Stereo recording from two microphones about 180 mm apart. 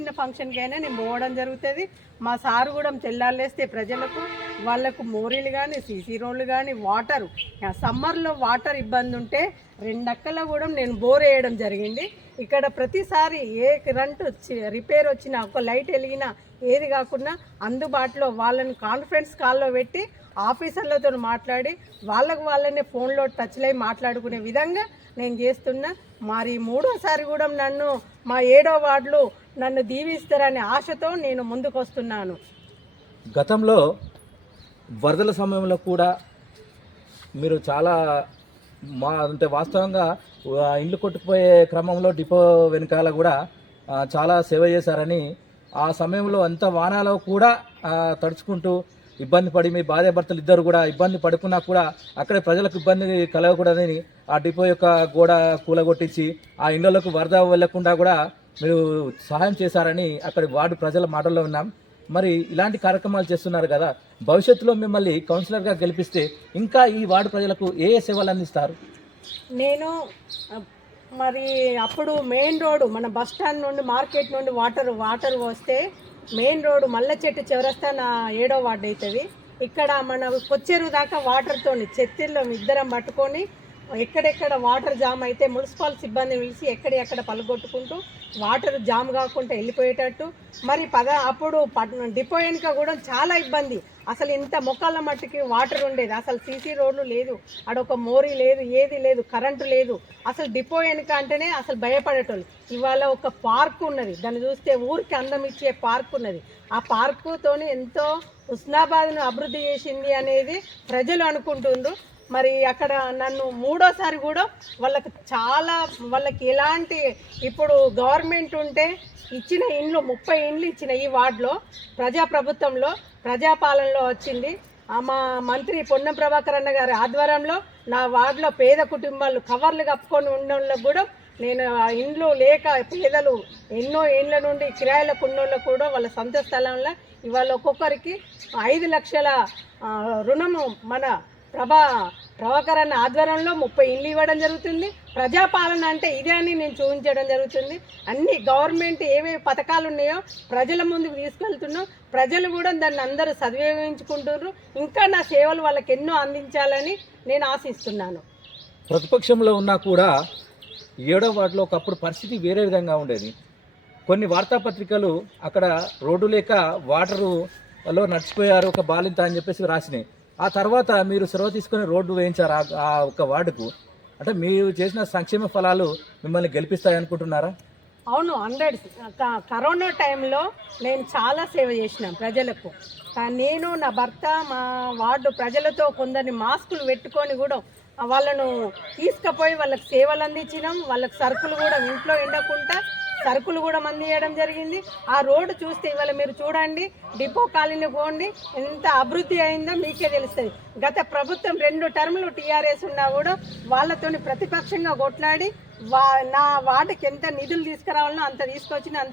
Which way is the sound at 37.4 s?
15° left (ahead or behind).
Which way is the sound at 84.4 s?
15° right (ahead or behind).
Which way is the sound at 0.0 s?
15° right (ahead or behind).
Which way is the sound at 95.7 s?
20° left (ahead or behind).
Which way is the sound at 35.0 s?
15° left (ahead or behind).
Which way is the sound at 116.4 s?
10° right (ahead or behind).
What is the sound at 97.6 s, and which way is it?
A woman's voice, 5° right (ahead or behind).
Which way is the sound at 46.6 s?
20° left (ahead or behind).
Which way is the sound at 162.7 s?
20° left (ahead or behind).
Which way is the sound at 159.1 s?
25° left (ahead or behind).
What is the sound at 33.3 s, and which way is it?
Speech, 20° left (ahead or behind).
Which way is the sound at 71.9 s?
15° right (ahead or behind).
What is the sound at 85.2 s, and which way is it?
A woman's voice, 15° left (ahead or behind).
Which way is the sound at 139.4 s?
10° right (ahead or behind).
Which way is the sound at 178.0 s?
10° right (ahead or behind).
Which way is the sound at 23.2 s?
15° right (ahead or behind).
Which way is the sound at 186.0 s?
10° right (ahead or behind).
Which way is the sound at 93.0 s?
15° right (ahead or behind).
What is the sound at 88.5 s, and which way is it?
A woman's voice, 15° right (ahead or behind).